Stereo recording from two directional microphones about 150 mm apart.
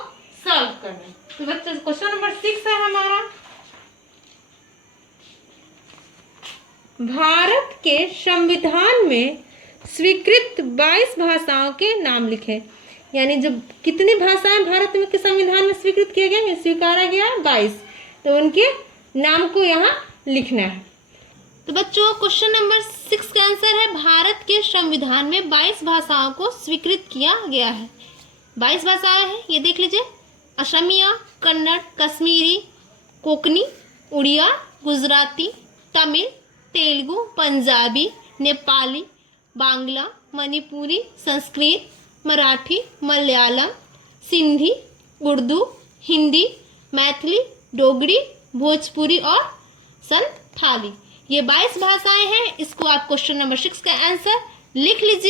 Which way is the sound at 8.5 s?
55° right (ahead or behind).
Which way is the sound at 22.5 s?
55° right (ahead or behind).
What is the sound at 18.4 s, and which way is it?
A woman's voice, 50° right (ahead or behind).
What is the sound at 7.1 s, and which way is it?
Speech, 35° right (ahead or behind).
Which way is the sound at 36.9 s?
55° right (ahead or behind).